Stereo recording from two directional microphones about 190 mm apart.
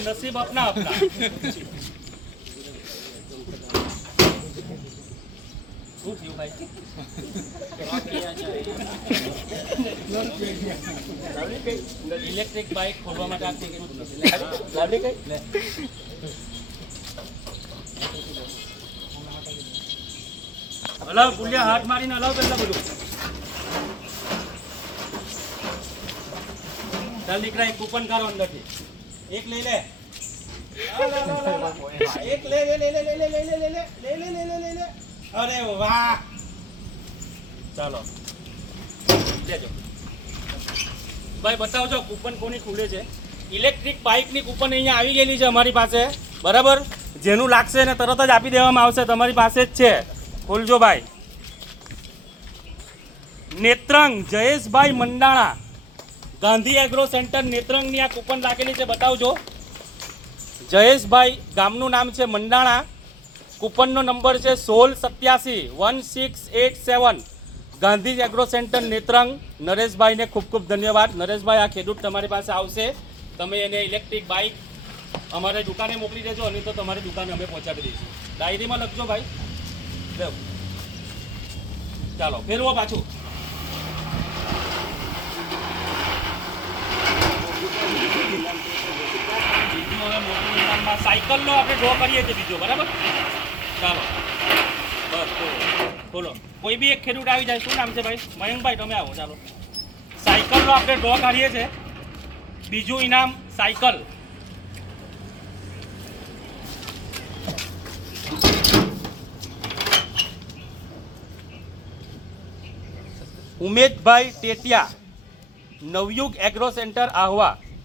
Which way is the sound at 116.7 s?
20° right (ahead or behind).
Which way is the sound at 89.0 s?
10° right (ahead or behind).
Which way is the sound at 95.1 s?
5° right (ahead or behind).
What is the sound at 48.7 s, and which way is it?
A man's voice, 10° left (ahead or behind).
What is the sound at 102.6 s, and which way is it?
A man's voice, 5° left (ahead or behind).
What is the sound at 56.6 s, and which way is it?
Speech, 30° right (ahead or behind).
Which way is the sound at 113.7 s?
20° right (ahead or behind).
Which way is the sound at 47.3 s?
Centre (ahead or behind).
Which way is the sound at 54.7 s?
15° right (ahead or behind).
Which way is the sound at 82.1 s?
10° right (ahead or behind).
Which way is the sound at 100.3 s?
10° right (ahead or behind).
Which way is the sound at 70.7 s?
20° right (ahead or behind).